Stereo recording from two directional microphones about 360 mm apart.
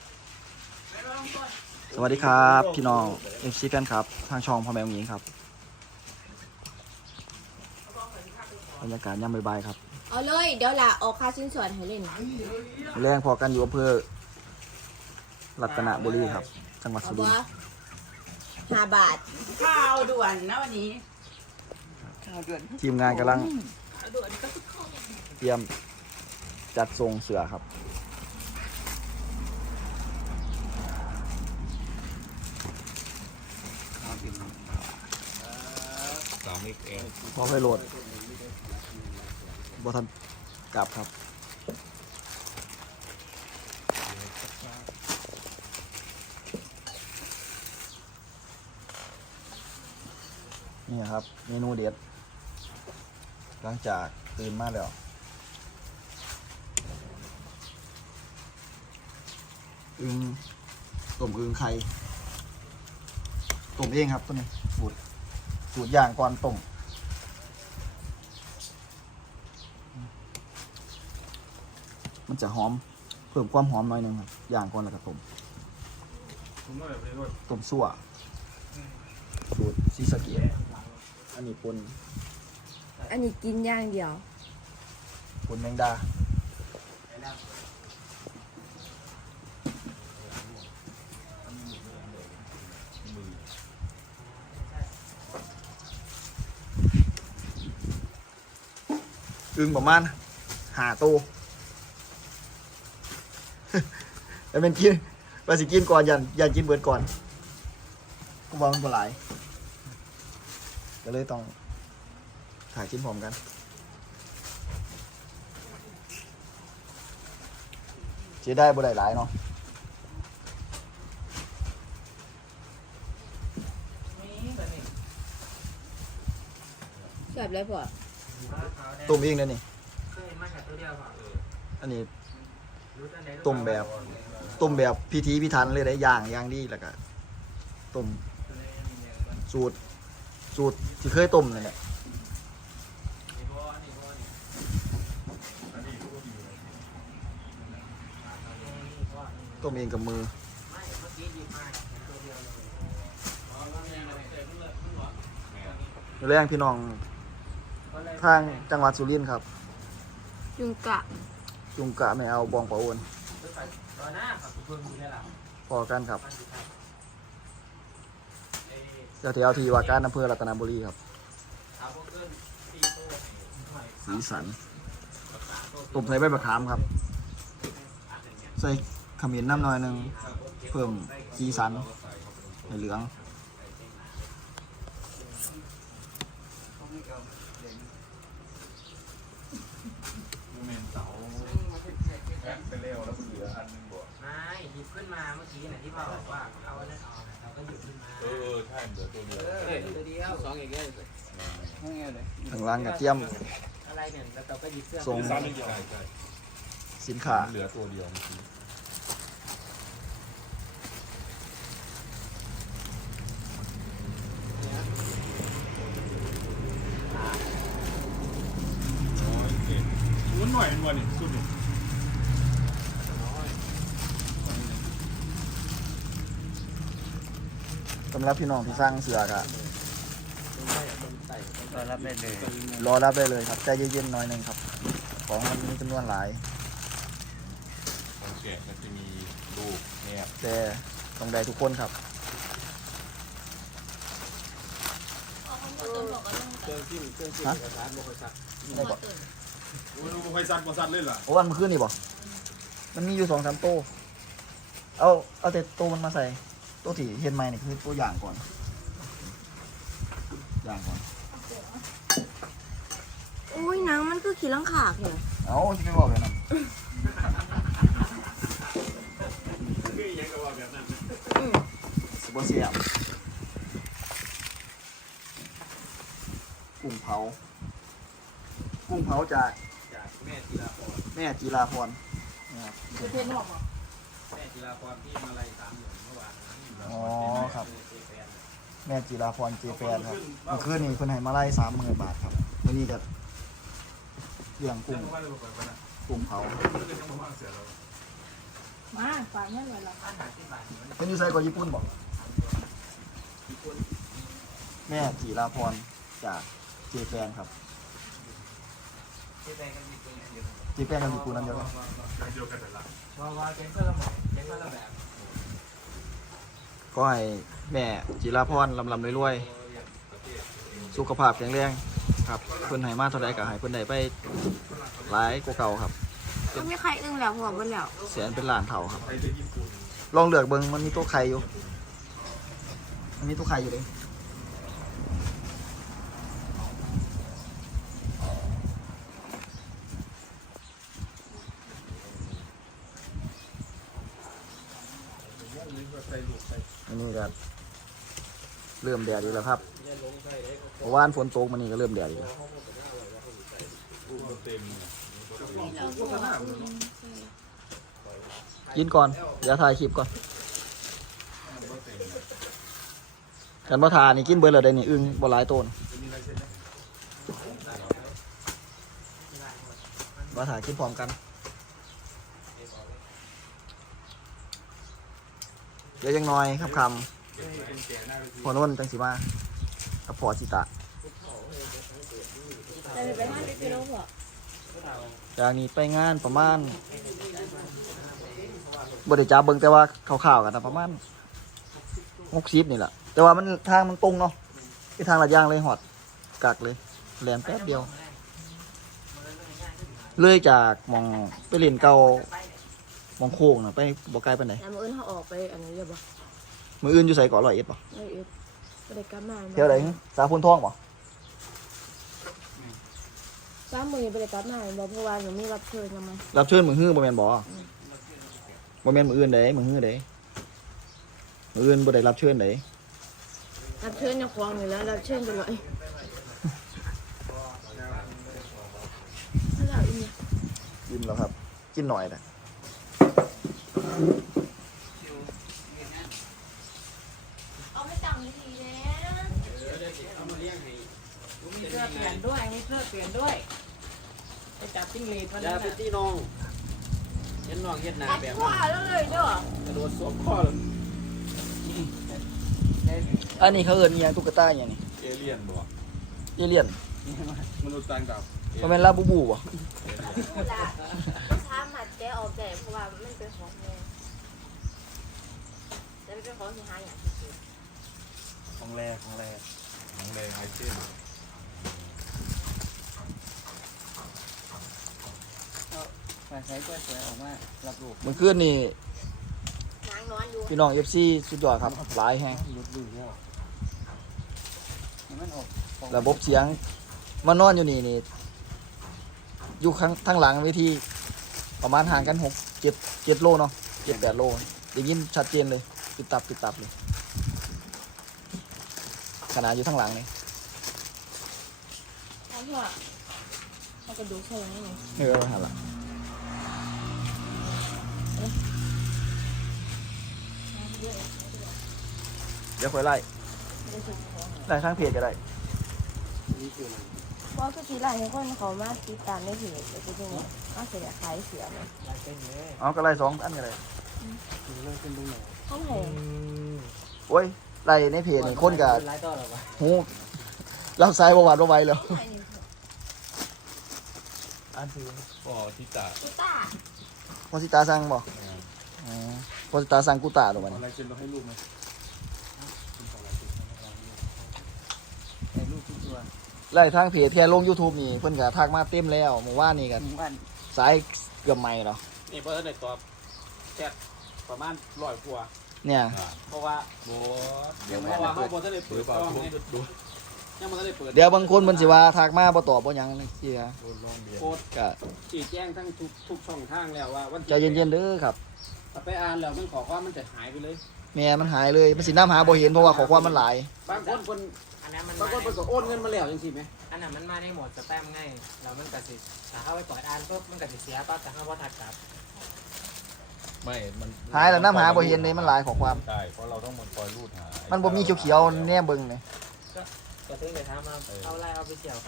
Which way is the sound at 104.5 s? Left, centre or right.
Centre.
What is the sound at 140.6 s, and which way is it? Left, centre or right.
Speech, centre.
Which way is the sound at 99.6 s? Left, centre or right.
Centre.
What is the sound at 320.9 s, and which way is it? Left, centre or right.
Speech, centre.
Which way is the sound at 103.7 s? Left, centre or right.
Centre.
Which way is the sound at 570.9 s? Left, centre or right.
Centre.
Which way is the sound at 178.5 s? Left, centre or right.
Centre.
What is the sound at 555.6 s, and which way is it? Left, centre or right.
Speech, centre.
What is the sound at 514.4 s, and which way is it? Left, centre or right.
Speech, centre.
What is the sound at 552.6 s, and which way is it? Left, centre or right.
Speech, centre.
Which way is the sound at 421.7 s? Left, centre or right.
Right.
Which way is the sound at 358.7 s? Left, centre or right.
Centre.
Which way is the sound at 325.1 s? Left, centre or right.
Centre.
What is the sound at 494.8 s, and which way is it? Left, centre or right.
Speech, centre.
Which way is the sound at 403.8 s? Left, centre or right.
Centre.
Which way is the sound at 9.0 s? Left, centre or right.
Centre.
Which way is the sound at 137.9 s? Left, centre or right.
Centre.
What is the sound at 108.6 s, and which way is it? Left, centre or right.
A man's voice, centre.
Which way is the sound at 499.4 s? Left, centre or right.
Centre.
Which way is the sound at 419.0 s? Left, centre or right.
Centre.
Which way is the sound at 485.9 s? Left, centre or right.
Centre.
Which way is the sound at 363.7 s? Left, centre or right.
Centre.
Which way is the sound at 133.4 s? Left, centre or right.
Centre.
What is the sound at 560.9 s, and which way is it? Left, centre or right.
Speech, centre.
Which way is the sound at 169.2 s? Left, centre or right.
Centre.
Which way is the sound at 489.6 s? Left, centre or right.
Centre.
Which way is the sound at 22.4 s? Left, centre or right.
Centre.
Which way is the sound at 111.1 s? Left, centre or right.
Centre.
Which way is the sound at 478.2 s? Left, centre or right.
Centre.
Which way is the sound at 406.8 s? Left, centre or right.
Centre.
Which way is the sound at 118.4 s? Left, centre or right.
Centre.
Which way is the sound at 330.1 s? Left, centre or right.
Centre.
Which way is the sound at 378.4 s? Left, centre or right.
Centre.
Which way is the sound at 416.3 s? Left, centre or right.
Centre.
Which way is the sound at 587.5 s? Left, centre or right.
Centre.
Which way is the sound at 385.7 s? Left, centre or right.
Centre.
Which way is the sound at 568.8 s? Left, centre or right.
Centre.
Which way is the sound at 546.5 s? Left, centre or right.
Centre.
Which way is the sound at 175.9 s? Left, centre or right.
Centre.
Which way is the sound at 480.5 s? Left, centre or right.
Centre.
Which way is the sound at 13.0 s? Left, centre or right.
Centre.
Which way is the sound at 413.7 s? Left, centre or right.
Centre.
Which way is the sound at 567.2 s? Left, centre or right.
Centre.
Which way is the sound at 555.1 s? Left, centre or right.
Centre.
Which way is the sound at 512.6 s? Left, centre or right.
Centre.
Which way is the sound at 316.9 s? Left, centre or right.
Centre.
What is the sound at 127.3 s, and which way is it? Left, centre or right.
Speech, centre.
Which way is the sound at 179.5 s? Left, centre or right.
Centre.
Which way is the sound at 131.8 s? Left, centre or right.
Centre.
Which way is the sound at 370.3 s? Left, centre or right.
Centre.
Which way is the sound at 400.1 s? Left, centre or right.
Centre.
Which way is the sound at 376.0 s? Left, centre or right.
Centre.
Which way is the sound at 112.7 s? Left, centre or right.
Centre.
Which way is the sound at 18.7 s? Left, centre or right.
Centre.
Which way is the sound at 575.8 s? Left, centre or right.
Centre.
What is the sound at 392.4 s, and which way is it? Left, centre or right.
Speech, centre.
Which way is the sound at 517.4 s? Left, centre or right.
Centre.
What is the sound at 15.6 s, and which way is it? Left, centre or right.
Speech, centre.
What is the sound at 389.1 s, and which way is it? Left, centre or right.
Speech, centre.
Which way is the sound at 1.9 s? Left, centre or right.
Centre.